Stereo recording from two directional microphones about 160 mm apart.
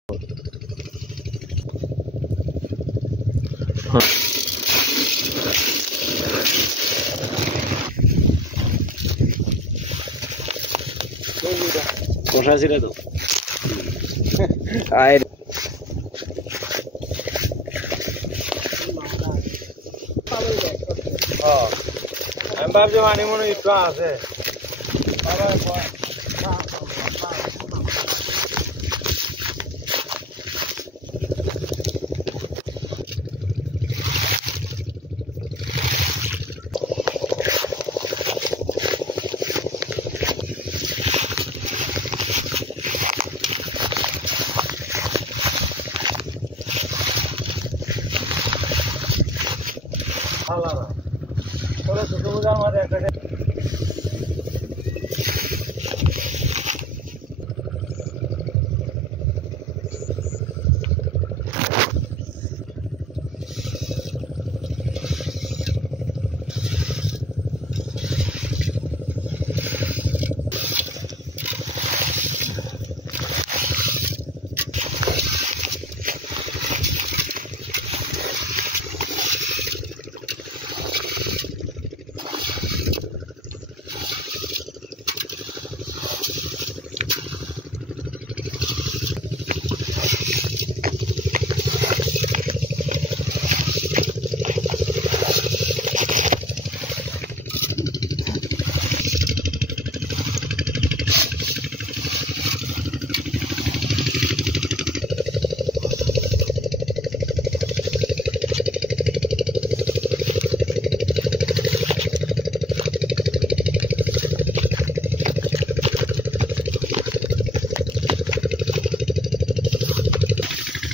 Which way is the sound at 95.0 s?
30° right (ahead or behind).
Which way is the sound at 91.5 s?
30° right (ahead or behind).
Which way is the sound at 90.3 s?
60° right (ahead or behind).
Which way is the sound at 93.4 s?
45° right (ahead or behind).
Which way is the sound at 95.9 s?
55° right (ahead or behind).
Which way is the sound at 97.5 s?
15° left (ahead or behind).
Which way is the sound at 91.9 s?
50° right (ahead or behind).